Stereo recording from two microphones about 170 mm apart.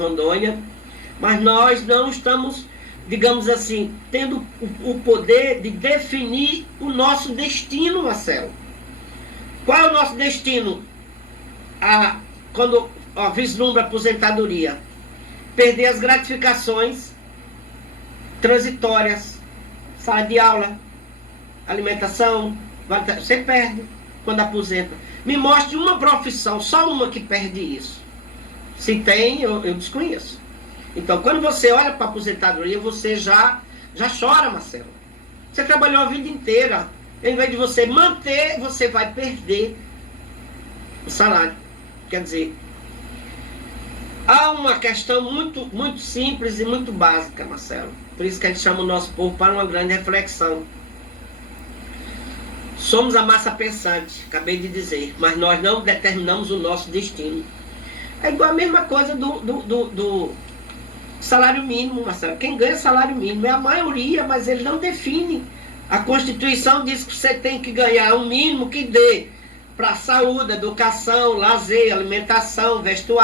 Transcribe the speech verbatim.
Rondônia, mas nós não estamos, digamos assim, tendo o poder de definir o nosso destino, Marcelo. Qual é o nosso destino? A, quando ó, vislumbra a aposentadoria, perder as gratificações transitórias, sala de aula, alimentação, você perde quando aposenta. Me mostre uma profissão, só uma que perde isso. Se tem, eu, eu desconheço. Então, quando você olha para a aposentadoria, você já, já chora, Marcelo. Você trabalhou a vida inteira. Em vez de você manter, você vai perder o salário. Quer dizer, há uma questão muito, muito simples e muito básica, Marcelo. Por isso que a gente chama o nosso povo para uma grande reflexão. Somos a massa pensante, acabei de dizer, mas nós não determinamos o nosso destino. É igual a mesma coisa do, do, do, do salário mínimo, Marcelo. Quem ganha salário mínimo é a maioria, mas ele não define. A Constituição diz que você tem que ganhar um mínimo que dê para saúde, educação, lazer, alimentação, vestuário.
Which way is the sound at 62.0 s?
35° right (ahead or behind).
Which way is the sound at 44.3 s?
35° right (ahead or behind).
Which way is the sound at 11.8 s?
40° right (ahead or behind).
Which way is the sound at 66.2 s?
35° right (ahead or behind).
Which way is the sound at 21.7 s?
35° right (ahead or behind).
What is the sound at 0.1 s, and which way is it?
Speech, 35° right (ahead or behind).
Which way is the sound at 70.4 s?
35° right (ahead or behind).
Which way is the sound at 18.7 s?
40° right (ahead or behind).